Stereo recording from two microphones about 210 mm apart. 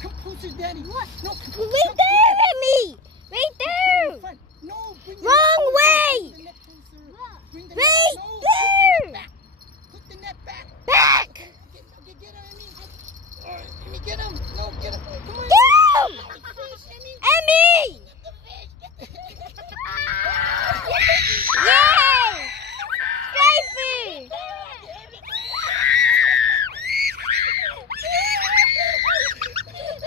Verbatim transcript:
Come closer, Daddy. What? No. Right there at me. Right there. No. Bring Wrong way. Bring the net Bring the right net. No, there. Put the net back. Put the net back. Back. Okay, okay, get him, Emmy. All right, Emmy, get him. No, get him. Come on. Get him. Get the fish, Emmy. Emmy. Get the fish. Get the fish. Yay. Stripey.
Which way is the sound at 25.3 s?
55° right (ahead or behind).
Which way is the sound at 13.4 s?
35° right (ahead or behind).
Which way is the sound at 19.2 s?
50° right (ahead or behind).